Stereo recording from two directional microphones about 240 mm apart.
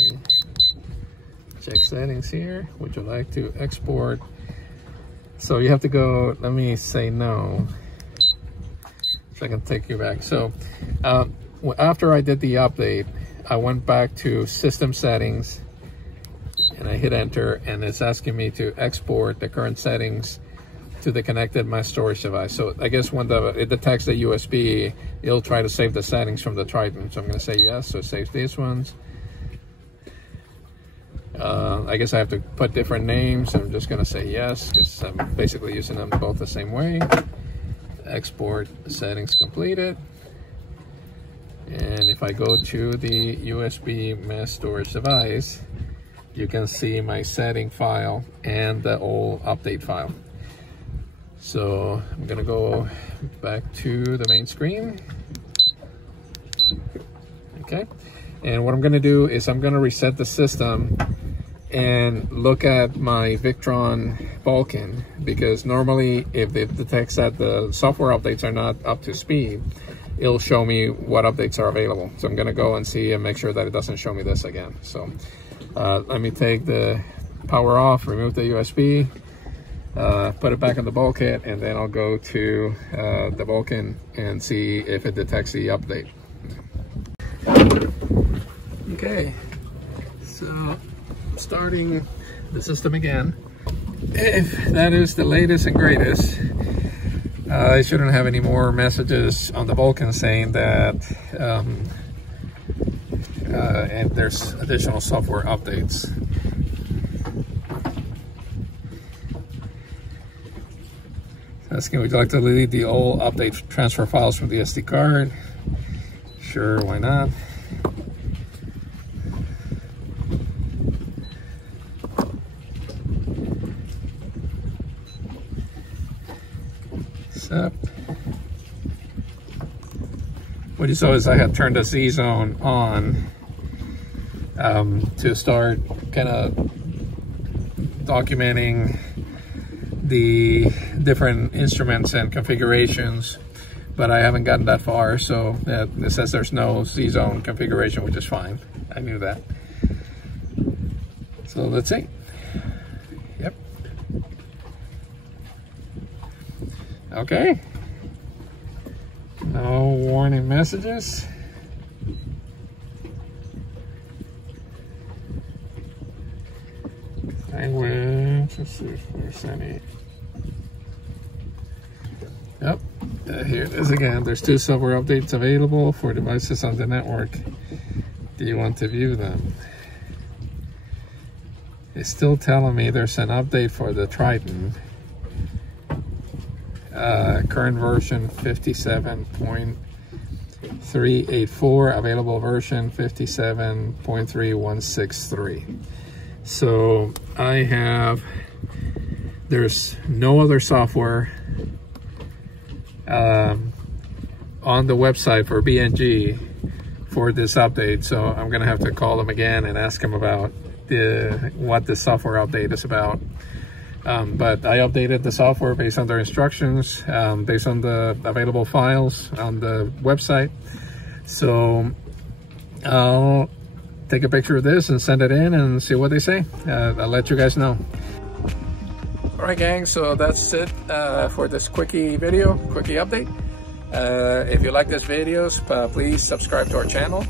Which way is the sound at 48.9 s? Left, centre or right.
Centre.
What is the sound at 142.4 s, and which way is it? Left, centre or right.
Speech, centre.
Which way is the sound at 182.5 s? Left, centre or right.
Centre.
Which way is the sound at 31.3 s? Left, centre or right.
Centre.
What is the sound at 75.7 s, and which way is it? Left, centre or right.
Speech, centre.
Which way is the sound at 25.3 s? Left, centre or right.
Centre.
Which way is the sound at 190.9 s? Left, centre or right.
Centre.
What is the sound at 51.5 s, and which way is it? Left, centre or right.
Speech, centre.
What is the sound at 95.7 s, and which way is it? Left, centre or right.
Speech, left.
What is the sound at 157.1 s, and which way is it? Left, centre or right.
Speech, centre.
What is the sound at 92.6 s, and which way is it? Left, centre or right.
Speech, centre.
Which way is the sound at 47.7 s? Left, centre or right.
Left.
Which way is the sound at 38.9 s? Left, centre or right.
Centre.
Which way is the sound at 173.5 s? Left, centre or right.
Centre.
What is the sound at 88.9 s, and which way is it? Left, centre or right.
Speech, centre.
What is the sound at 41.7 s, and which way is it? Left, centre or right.
Speech, centre.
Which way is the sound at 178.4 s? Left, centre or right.
Centre.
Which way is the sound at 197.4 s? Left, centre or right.
Centre.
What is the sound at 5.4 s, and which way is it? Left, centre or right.
Speech, centre.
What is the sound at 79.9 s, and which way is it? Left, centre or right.
Speech, centre.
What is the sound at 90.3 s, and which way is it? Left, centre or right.
Boat, centre.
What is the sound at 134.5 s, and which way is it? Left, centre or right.
Speech, centre.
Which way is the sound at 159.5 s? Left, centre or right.
Centre.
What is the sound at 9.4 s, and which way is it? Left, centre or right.
Speech, centre.